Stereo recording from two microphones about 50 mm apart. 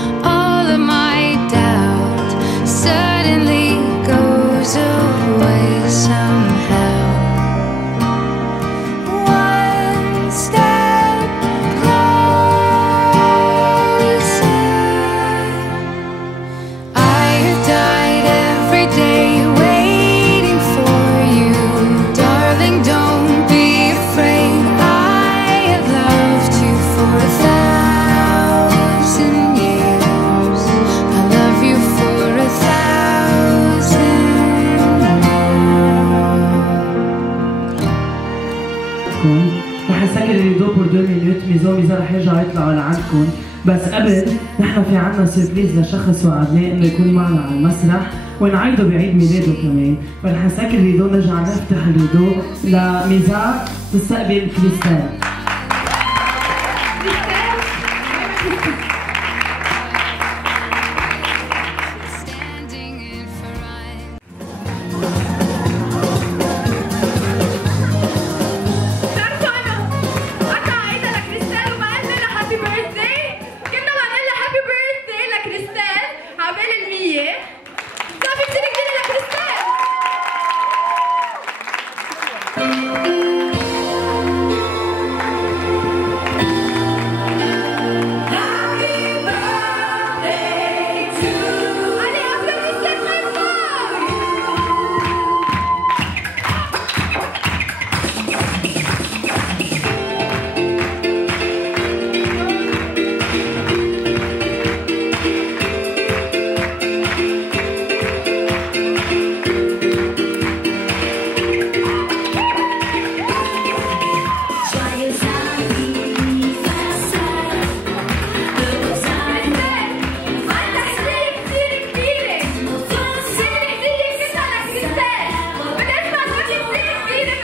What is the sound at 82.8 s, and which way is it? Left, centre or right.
Music, right.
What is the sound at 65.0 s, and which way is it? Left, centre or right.
Music, centre.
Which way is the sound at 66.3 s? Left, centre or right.
Right.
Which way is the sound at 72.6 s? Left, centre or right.
Right.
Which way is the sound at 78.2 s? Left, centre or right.
Right.